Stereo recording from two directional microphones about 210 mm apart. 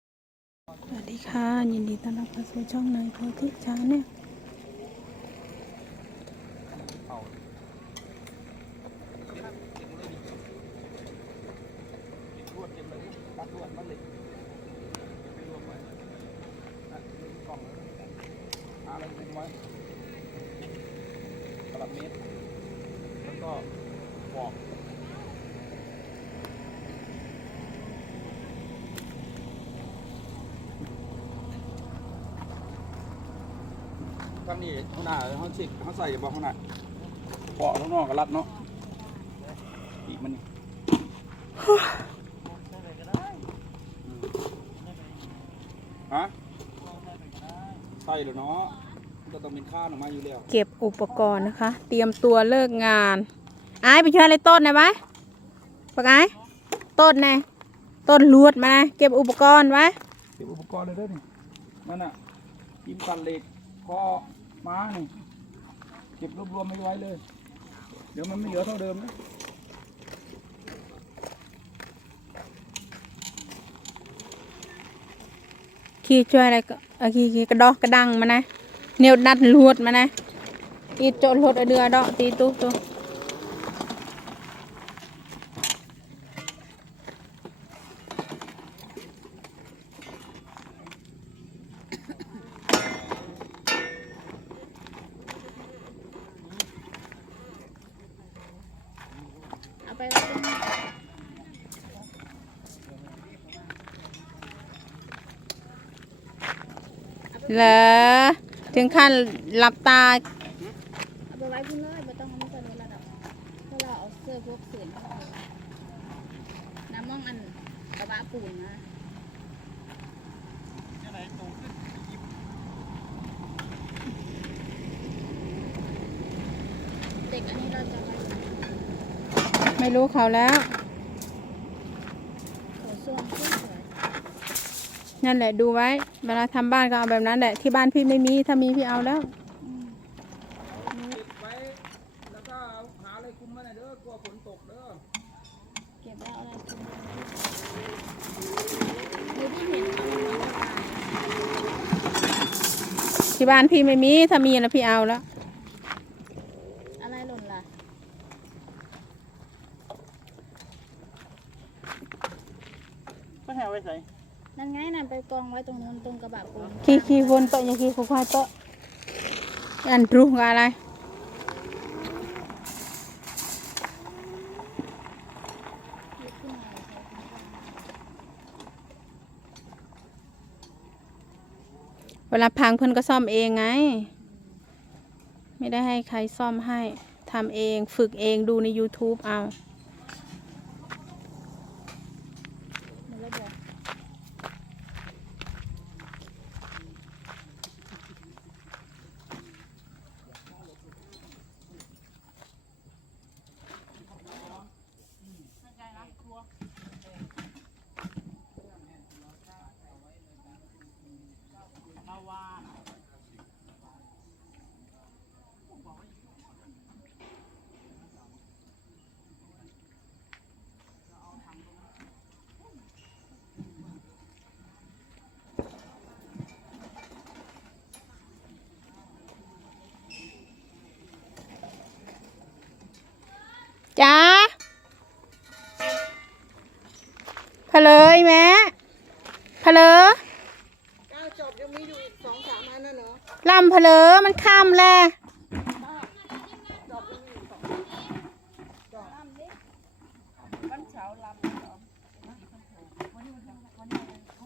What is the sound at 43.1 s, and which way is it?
Clip-clop, 25° left (ahead or behind).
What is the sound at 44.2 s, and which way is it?
Pigeon, 25° left (ahead or behind).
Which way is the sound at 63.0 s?
30° left (ahead or behind).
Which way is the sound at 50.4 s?
10° left (ahead or behind).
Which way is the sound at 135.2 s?
15° left (ahead or behind).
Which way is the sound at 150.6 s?
10° left (ahead or behind).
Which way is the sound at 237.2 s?
15° right (ahead or behind).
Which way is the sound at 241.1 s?
50° right (ahead or behind).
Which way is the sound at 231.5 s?
35° right (ahead or behind).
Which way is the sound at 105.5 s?
50° right (ahead or behind).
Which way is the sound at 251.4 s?
5° left (ahead or behind).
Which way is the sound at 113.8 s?
40° right (ahead or behind).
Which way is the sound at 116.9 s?
45° right (ahead or behind).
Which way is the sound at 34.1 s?
15° right (ahead or behind).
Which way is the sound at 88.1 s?
5° left (ahead or behind).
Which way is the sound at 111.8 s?
40° right (ahead or behind).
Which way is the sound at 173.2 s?
10° left (ahead or behind).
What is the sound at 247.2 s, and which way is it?
Wild animals, 10° left (ahead or behind).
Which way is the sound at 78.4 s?
50° right (ahead or behind).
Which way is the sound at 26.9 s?
40° left (ahead or behind).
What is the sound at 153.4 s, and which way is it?
Speech, 10° left (ahead or behind).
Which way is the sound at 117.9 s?
45° right (ahead or behind).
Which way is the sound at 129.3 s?
15° right (ahead or behind).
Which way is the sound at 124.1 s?
35° right (ahead or behind).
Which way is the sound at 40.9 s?
30° left (ahead or behind).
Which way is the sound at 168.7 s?
50° left (ahead or behind).